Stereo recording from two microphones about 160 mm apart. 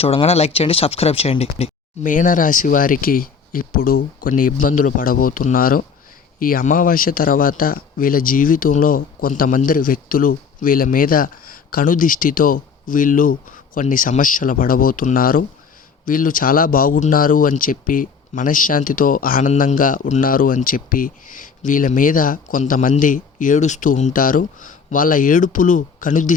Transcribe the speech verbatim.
చూడగానే లైక్ చేయండి, సబ్స్క్రైబ్ చేయండి. మీనరాశి వారికి ఇప్పుడు కొన్ని ఇబ్బందులు పడబోతున్నారు. ఈ అమావాస్య తర్వాత వీళ్ళ జీవితంలో కొంతమంది వ్యక్తులు వీళ్ళ మీద కనుదిష్టితో వీళ్ళు కొన్ని సమస్యలు పడబోతున్నారు. వీళ్ళు చాలా బాగున్నారు అని చెప్పి, మనశ్శాంతితో ఆనందంగా ఉన్నారు అని చెప్పి వీళ్ళ మీద కొంతమంది ఏడుస్తూ ఉంటారు. వాళ్ళ ఏడుపులు కనుదిష్టి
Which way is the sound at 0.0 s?
40° left (ahead or behind).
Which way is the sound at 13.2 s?
60° left (ahead or behind).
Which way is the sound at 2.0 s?
55° left (ahead or behind).